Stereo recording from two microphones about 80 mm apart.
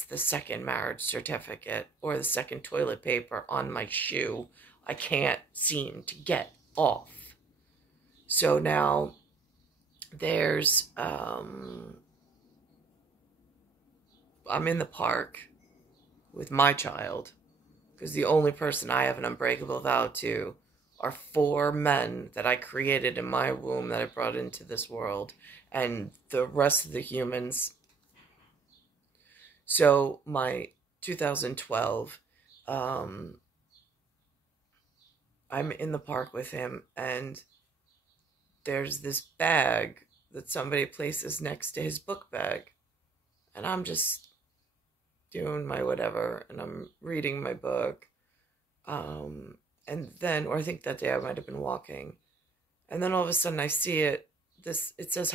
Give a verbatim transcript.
the second marriage certificate or the second toilet paper on my shoe. I can't seem to get off. So now there's, um, I'm in the park with my child because the only person I have an unbreakable vow to are four men that I created in my womb that I brought into this world, and the rest of the humans. So my two thousand twelve, um, I'm in the park with him, and there's this bag that somebody places next to his book bag, and I'm just doing my whatever, and I'm reading my book, um, and then, or I think that day I might have been walking, and then all of a sudden I see it, this, it says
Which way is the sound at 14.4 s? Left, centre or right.
Left.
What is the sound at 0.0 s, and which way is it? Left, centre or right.
Speech, left.